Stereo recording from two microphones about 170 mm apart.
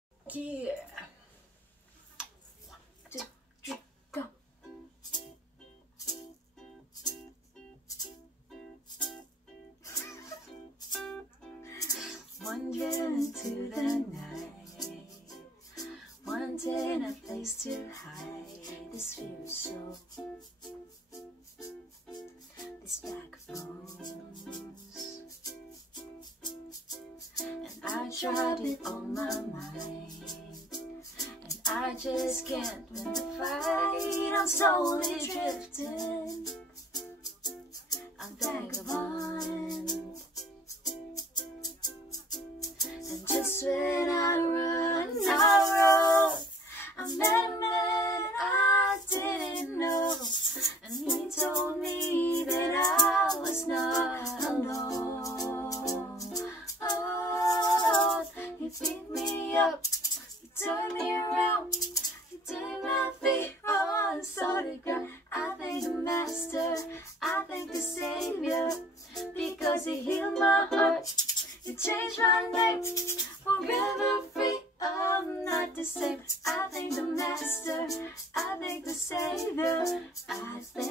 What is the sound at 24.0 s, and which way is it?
Music, centre (ahead or behind).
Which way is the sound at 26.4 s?
20° left (ahead or behind).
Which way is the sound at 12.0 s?
Centre (ahead or behind).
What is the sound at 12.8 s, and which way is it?
Music, 20° left (ahead or behind).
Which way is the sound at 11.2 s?
15° left (ahead or behind).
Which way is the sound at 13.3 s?
Centre (ahead or behind).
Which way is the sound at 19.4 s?
15° left (ahead or behind).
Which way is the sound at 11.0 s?
Centre (ahead or behind).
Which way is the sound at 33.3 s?
Centre (ahead or behind).